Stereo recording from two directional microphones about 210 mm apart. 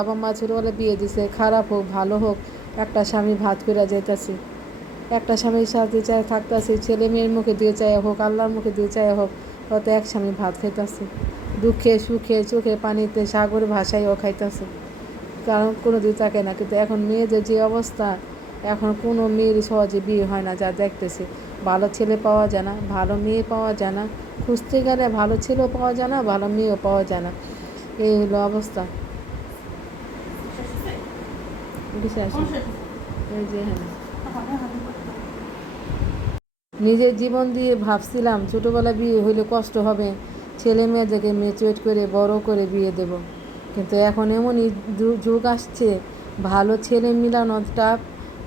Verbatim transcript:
বাবা মা ছোটোবেলায় বিয়ে দিছে, খারাপ হোক ভালো হোক একটা স্বামী ভাত করে যেতেছি, একটা স্বামীর সাথে চায় থাকতেছি, ছেলে মেয়ের মুখে দিয়ে চায় হোক আল্লাহর মুখে দিয়ে চায় হোক, হয়তো এক স্বামী ভাত খাইতেছে, দুঃখে সুখে চোখে পানিতে সাগরে ভাষায়ও খাইতেছে, কারণ কোনো দিন থাকে না। কিন্তু এখন মেয়েদের যে অবস্থা, এখন কোনো মেয়ের সহজে বিয়ে হয় না, যা দেখতেছে। ভালো ছেলে পাওয়া যায় না, ভালো মেয়ে পাওয়া যায় না, খুঁজতে গেলে ভালো ছেলেও পাওয়া যায় না, ভালো মেয়েও পাওয়া যায় না, এই হলো অবস্থা। এই যে হ্যাঁ, নিজের জীবন দিয়ে ভাবছিলাম ছোটোবেলা বিয়ে হইলে কষ্ট হবে, ছেলে মেয়েদেরকে ম্যাচিউর করে বড় করে বিয়ে দেব, কিন্তু এখন এমনই যুগ আসছে, ভালো ছেলে মিলানো টাফ,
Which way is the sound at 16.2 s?
20° right (ahead or behind).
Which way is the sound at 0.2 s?
15° right (ahead or behind).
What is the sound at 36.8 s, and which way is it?
A woman's voice, 15° right (ahead or behind).